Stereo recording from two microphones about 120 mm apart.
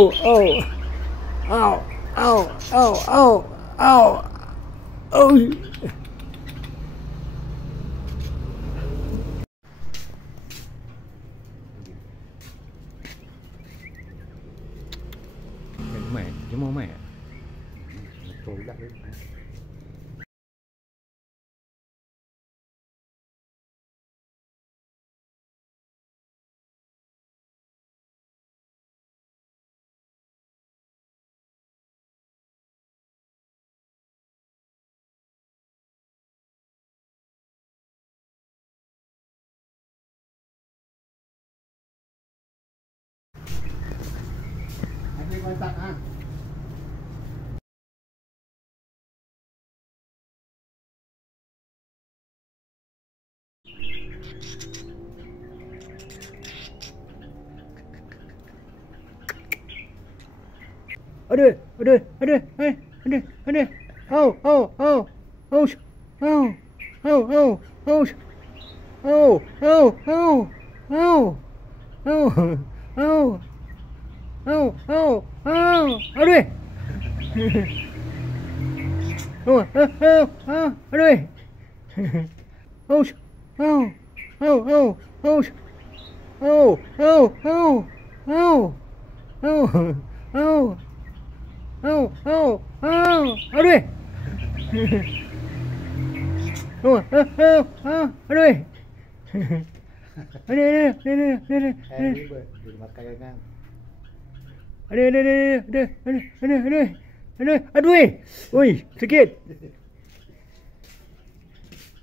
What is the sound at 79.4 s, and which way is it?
Speech, 10° left (ahead or behind).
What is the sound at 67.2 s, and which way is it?
Speech, 5° right (ahead or behind).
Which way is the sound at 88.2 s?
10° left (ahead or behind).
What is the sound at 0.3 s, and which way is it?
A woman's voice, 25° left (ahead or behind).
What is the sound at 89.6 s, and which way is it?
Speech, 10° left (ahead or behind).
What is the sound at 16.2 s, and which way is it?
Music, centre (ahead or behind).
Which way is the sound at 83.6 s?
5° right (ahead or behind).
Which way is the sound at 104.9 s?
10° left (ahead or behind).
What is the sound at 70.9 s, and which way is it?
Speech, 10° left (ahead or behind).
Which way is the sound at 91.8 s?
10° left (ahead or behind).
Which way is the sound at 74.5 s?
10° left (ahead or behind).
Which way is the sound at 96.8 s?
10° left (ahead or behind).